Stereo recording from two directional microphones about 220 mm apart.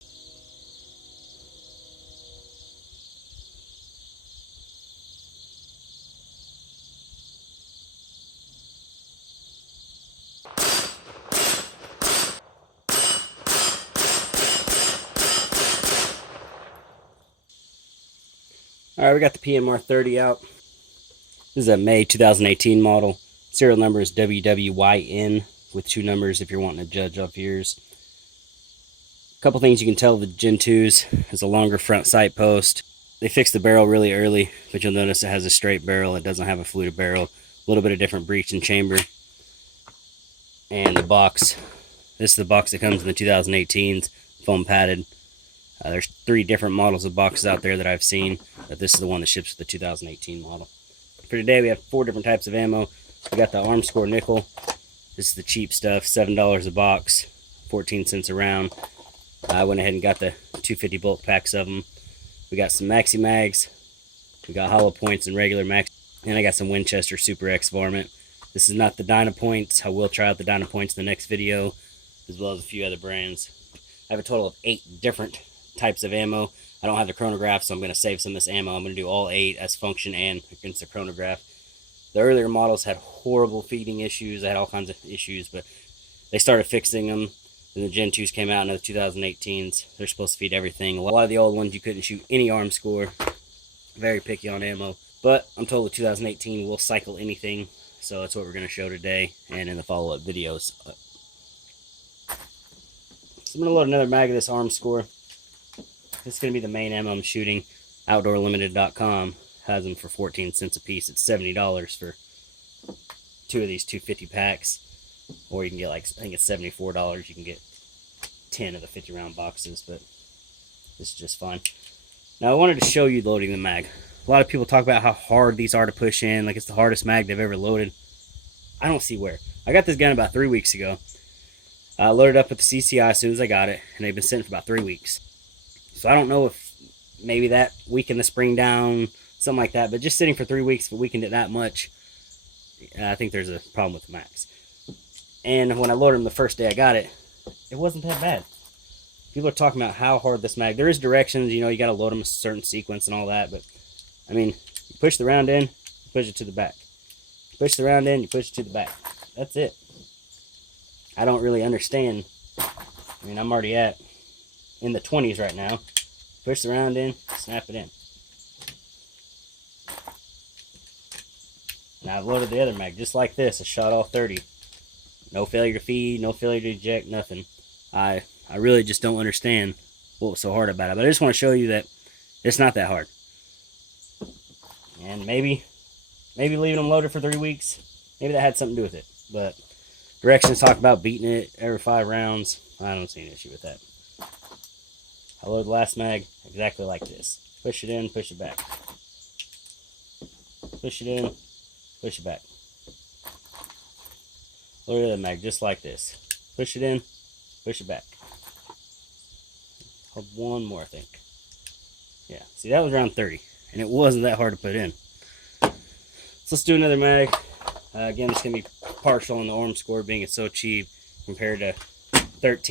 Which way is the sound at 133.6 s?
50° right (ahead or behind).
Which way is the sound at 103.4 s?
40° right (ahead or behind).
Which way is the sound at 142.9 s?
50° right (ahead or behind).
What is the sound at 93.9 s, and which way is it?
Cricket, 45° right (ahead or behind).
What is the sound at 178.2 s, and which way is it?
Speech, 50° right (ahead or behind).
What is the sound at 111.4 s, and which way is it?
Speech, 50° right (ahead or behind).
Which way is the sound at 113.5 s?
40° right (ahead or behind).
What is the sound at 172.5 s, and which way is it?
Speech, 40° right (ahead or behind).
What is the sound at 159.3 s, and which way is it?
Cricket, 40° right (ahead or behind).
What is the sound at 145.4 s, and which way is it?
Speech, 40° right (ahead or behind).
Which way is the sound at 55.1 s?
45° right (ahead or behind).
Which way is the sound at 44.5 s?
40° right (ahead or behind).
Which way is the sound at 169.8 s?
15° right (ahead or behind).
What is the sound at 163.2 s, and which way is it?
Speech, 35° right (ahead or behind).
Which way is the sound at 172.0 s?
35° right (ahead or behind).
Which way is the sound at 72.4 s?
30° right (ahead or behind).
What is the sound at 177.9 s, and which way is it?
Cricket, 50° right (ahead or behind).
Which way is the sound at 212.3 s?
35° right (ahead or behind).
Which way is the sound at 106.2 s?
40° right (ahead or behind).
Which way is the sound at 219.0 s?
45° right (ahead or behind).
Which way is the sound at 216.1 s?
50° right (ahead or behind).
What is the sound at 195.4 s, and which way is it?
Speech, 35° right (ahead or behind).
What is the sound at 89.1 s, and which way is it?
Cricket, 40° right (ahead or behind).